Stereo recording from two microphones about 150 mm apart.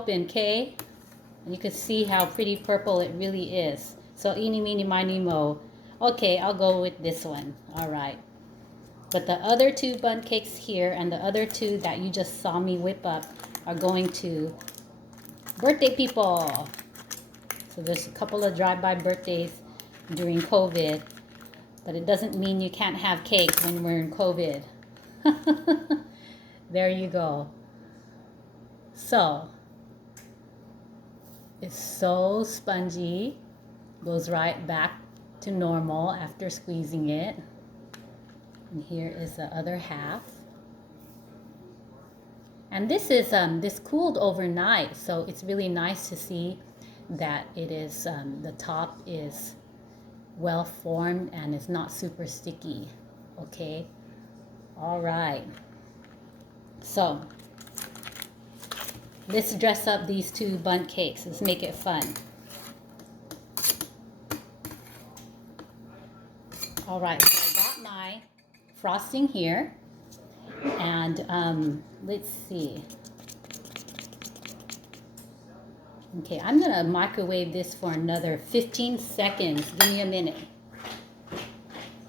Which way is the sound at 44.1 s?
35° right (ahead or behind).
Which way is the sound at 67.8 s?
35° left (ahead or behind).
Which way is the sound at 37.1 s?
30° right (ahead or behind).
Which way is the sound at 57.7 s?
15° left (ahead or behind).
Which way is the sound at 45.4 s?
30° right (ahead or behind).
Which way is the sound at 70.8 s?
45° left (ahead or behind).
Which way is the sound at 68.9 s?
25° right (ahead or behind).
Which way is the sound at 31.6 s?
50° left (ahead or behind).